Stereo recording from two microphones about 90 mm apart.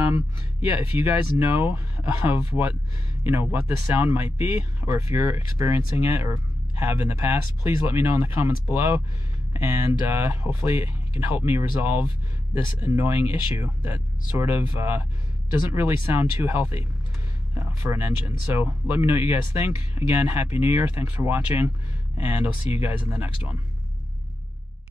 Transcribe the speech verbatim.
Um, yeah, if you guys know of what, you know, what the sound might be, or if you're experiencing it or have in the past, please let me know in the comments below, and uh, hopefully you can help me resolve this annoying issue that sort of uh, doesn't really sound too healthy uh, for an engine. So let me know what you guys think. Again, Happy New Year, thanks for watching, and I'll see you guys in the next one.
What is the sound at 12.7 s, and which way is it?
Speech, 25° right (ahead or behind).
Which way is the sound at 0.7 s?
25° right (ahead or behind).